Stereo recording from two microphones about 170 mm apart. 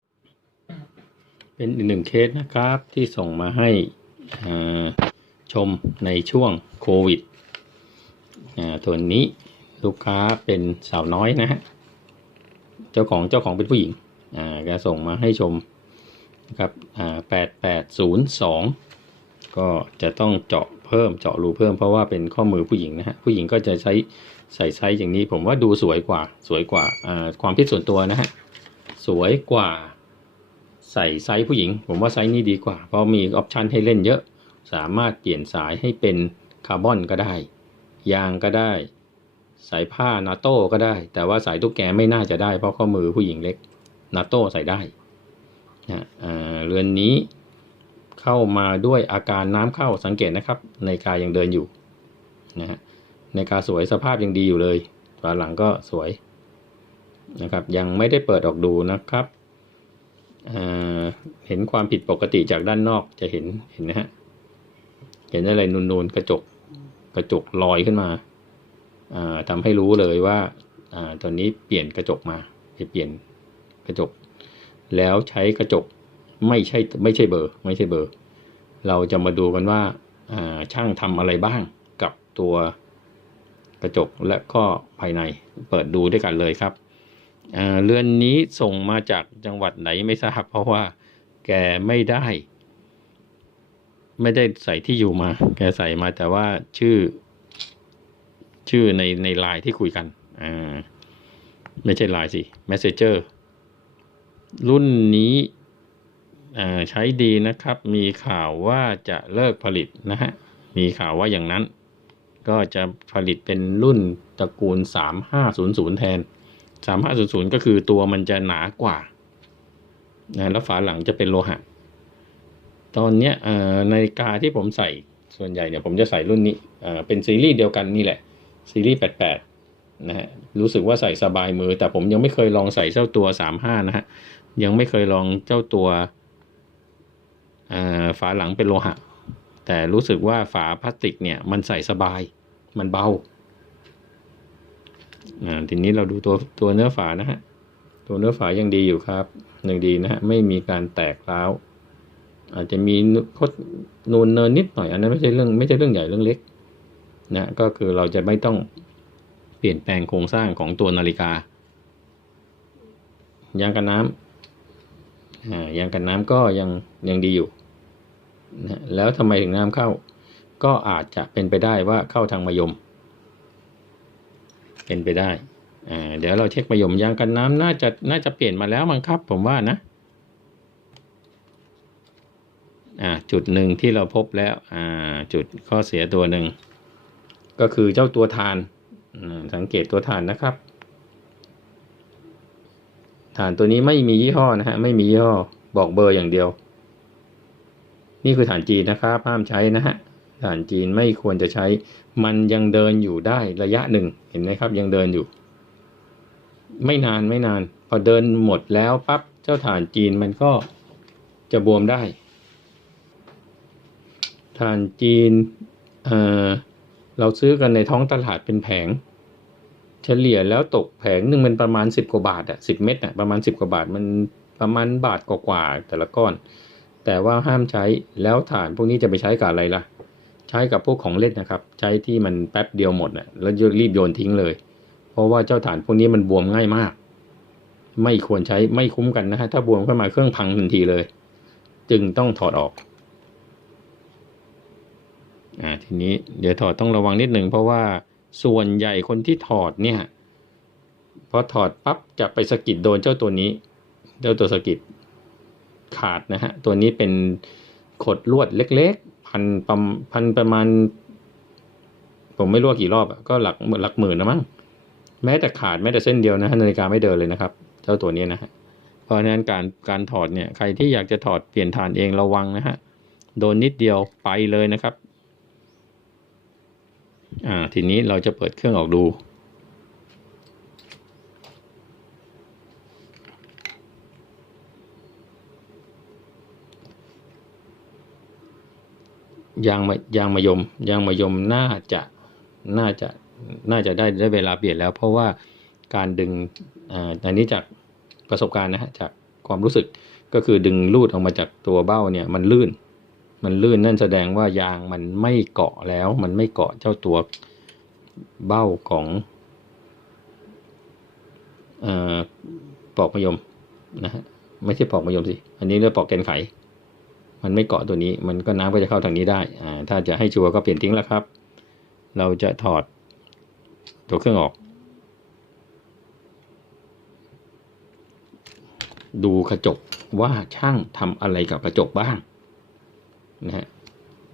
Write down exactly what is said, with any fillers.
เป็นอีกหนึ่งเคสนะครับที่ส่งมาให้ชมในช่วงโควิดตัวนี้ลูกค้าเป็นสาวน้อยนะฮะเจ้าของเจ้าของเป็นผู้หญิงอ่าก็ส่งมาให้ชมนะครับอ่าแปดแปดศูนย์สองก็จะต้องเจาะเพิ่มเจาะรูเพิ่มเพราะว่าเป็นข้อมือผู้หญิงนะฮะผู้หญิงก็จะใช้ใส่ไซส์อย่างนี้ผมว่าดูสวยกว่าสวยกว่าอ่าความคิดส่วนตัวนะฮะสวยกว่าใส่ไซส์ผู้หญิงผมว่าไซส์นี้ดีกว่าเพราะมีออปชันให้เล่นเยอะสามารถเปลี่ยนสายให้เป็นคาร์บอนก็ได้ยางก็ได้สายผ้านาโต้ก็ได้แต่ว่าสายตุ๊กแกไม่น่าจะได้เพราะข้อมือผู้หญิงเล็กนาโต้ใส่ได้นะเรือนนี้เข้ามาด้วยอาการน้ำเข้าสังเกตนะครับนาฬิกายังเดินอยู่นะฮะนาฬิกาสวยสภาพยังดีอยู่เลยฝาหลังก็สวยนะครับยังไม่ได้เปิดออกดูนะครับเห็นความผิดปกติจากด้านนอกจะเห็นเห็นนะฮะเห็นอะไรนูนๆกระจกกระจกลอยขึ้นมาทำให้รู้เลยว่าตอนนี้เปลี่ยนกระจกมาไปเปลี่ยนกระจกแล้วใช้กระจกไม่ใช่ไม่ใช่เบอร์ไม่ใช่เบอร์เราจะมาดูกันว่าช่างทำอะไรบ้างกับตัวกระจกและก็ภายในเปิดดูด้วยกันเลยครับเรือนนี้ส่งมาจากจังหวัดไหนไม่ทราบเพราะว่าแกไม่ได้ไม่ได้ใส่ที่อยู่มาแกใส่มาแต่ว่าชื่อชื่อในในไลน์ที่คุยกันอ่าไม่ใช่ไลน์สิ Messenger รุ่นนี้อ่าใช้ดีนะครับมีข่าวว่าจะเลิกผลิตนะฮะมีข่าวว่าอย่างนั้นก็จะผลิตเป็นรุ่นตระกูลสามห้าศูนย์ศูนย์แทนสามห้าศูนย์ศูนย์ก็คือตัวมันจะหนากว่านะแล้วฝาหลังจะเป็นโลหะตอนเนี้ยนาฬิกาที่ผมใส่ส่วนใหญ่เนี่ยผมจะใส่รุ่นนี้เป็นซีรีส์เดียวกันนี่แหละซีรีส์แปดสิบแปดนะฮะรู้สึกว่าใส่สบายมือแต่ผมยังไม่เคยลองใส่เจ้าตัวสามสิบห้านะฮะยังไม่เคยลองเจ้าตัวฝาหลังเป็นโลหะแต่รู้สึกว่าฝาพลาสติกเนี่ยมันใส่สบายมันเบาทีนี้เราดูตัวตัวเนื้อฝานะฮะตัวเนื้อฝายังดีอยู่ครับยังดีนะฮะไม่มีการแตกร้าวอาจจะมีคดนูนเนินนิดหน่อยอันนั้นไม่ใช่เรื่องไม่ใช่เรื่องใหญ่เรื่องเล็กนะก็คือเราจะไม่ต้องเปลี่ยนแปลงโครงสร้างของตัวนาฬิกายางกันน้ำอ่ายางกันน้ำก็ยังยังดีอยู่นะแล้วทำไมถึงน้ำเข้าก็อาจจะเป็นไปได้ว่าเข้าทางมะยมเป็นไปได้อ่าเดี๋ยวเราเช็คมะยมยางกันน้ำน่าจะน่าจะเปลี่ยนมาแล้วมั้งครับผมว่านะ อ่าจุดหนึ่งที่เราพบแล้วอ่าจุดข้อเสียตัวหนึ่งก็คือเจ้าตัวถ่านสังเกตตัวถ่านนะครับถ่านตัวนี้ไม่มียี่ห้อนะฮะไม่มียี่ห้อบอกเบอร์อย่างเดียวนี่คือถ่านจีนนะครับห้ามใช้นะฮะถ่านจีนไม่ควรจะใช้มันยังเดินอยู่ได้ระยะหนึ่งเห็นไหมครับยังเดินอยู่ไม่นานไม่นานพอเดินหมดแล้วปั๊บเจ้าถ่านจีนมันก็จะบวมได้ถ่านจีนเอ่อเราซื้อกันในท้องตลาดเป็นแผงเฉลี่ยแล้วตกแผงหนึ่งมันประมาณสิบกว่าบาทอ่ะสิบเม็ดอ่ะประมาณสิบกว่าบาทมันประมาณบาทกว่าๆแต่ละก้อนแต่ว่าห้ามใช้แล้วถ่านพวกนี้จะไปใช้กับอะไรล่ะใช้กับพวกของเล่นนะครับใช้ที่มันแป๊บเดียวหมดน่ะแล้วรีบโยนทิ้งเลยเพราะว่าเจ้าถ่านพวกนี้มันบวมง่ายมากไม่ควรใช้ไม่คุ้มกันนะฮะถ้าบวมขึ้นมาเครื่องพังทันทีเลยจึงต้องถอดออกอ่าทีนี้เดี๋ยวถอดต้องระวังนิดหนึ่งเพราะว่าส่วนใหญ่คนที่ถอดเนี่ยพอถอดปั๊บจะไปสะกิดโดนเจ้าตัวนี้เจ้าตัวสะกิดขาดนะฮะตัวนี้เป็นขดลวดเล็กๆพันประพันประมาณผมไม่รู้กี่รอบก็หลักหลักหมื่นนะมั้งแม้แต่ขาดแม้แต่เส้นเดียวนะนาฬิกาไม่เดินเลยนะครับเจ้าตัวนี้นะฮะเพราะฉะนั้นการการถอดเนี่ยใครที่อยากจะถอดเปลี่ยนถ่านเองระวังนะฮะโดนนิดเดียวไปเลยนะครับอ่าทีนี้เราจะเปิดเครื่องออกดูยางมายางมายมยางมายมน่าจะน่าจะน่าจะได้ได้เวลาเปลี่ยนแล้วเพราะว่าการดึงอ่าอันนี้จากประสบการณ์นะฮะจากความรู้สึกก็คือดึงลูดออกมาจากตัวเบ้าเนี่ยมันลื่นมันลื่นนั่นแสดงว่ายางมันไม่เกาะแล้วมันไม่เกาะเจ้าตัวเบ้าของเอ่อปอกมะยมนะฮะไม่ใช่ปอกมะยมสิอันนี้เรียกปอกแกนไขมันไม่เกาะตัวนี้มันก็น้ำก็จะเข้าทางนี้ได้อ่าถ้าจะให้ชัวร์ก็เปลี่ยนทิ้งแล้วครับเราจะถอดตัวเครื่องออกดูกระจกว่าช่างทำอะไรกับกระจกบ้างนะฮะ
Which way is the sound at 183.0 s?
45° left (ahead or behind).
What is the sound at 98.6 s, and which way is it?
Speech, 40° left (ahead or behind).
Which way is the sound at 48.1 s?
30° left (ahead or behind).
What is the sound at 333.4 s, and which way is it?
Speech, 30° left (ahead or behind).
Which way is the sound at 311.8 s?
30° left (ahead or behind).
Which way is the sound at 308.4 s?
35° left (ahead or behind).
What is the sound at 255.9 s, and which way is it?
Speech, 30° left (ahead or behind).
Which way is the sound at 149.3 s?
20° left (ahead or behind).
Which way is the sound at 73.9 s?
30° left (ahead or behind).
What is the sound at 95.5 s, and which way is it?
Speech, 45° left (ahead or behind).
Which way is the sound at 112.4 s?
45° left (ahead or behind).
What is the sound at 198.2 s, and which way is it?
Speech, 20° left (ahead or behind).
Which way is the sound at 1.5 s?
45° left (ahead or behind).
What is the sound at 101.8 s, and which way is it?
Speech, 45° left (ahead or behind).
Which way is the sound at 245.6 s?
40° left (ahead or behind).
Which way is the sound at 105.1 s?
50° left (ahead or behind).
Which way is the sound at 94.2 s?
50° left (ahead or behind).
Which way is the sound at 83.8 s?
30° left (ahead or behind).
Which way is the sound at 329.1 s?
35° left (ahead or behind).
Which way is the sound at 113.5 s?
25° left (ahead or behind).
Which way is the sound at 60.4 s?
35° left (ahead or behind).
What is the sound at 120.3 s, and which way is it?
Speech, 45° left (ahead or behind).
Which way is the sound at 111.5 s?
35° left (ahead or behind).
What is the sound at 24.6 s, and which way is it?
Speech, 35° left (ahead or behind).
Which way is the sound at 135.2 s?
30° left (ahead or behind).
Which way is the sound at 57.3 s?
30° left (ahead or behind).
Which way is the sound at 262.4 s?
25° left (ahead or behind).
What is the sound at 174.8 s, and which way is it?
Speech, 45° left (ahead or behind).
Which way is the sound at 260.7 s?
20° left (ahead or behind).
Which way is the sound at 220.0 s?
25° left (ahead or behind).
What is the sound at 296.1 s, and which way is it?
Speech, 25° left (ahead or behind).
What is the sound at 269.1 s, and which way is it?
Speech, 40° left (ahead or behind).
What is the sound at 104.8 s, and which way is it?
Speech, 30° left (ahead or behind).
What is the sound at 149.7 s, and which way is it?
Speech, 30° left (ahead or behind).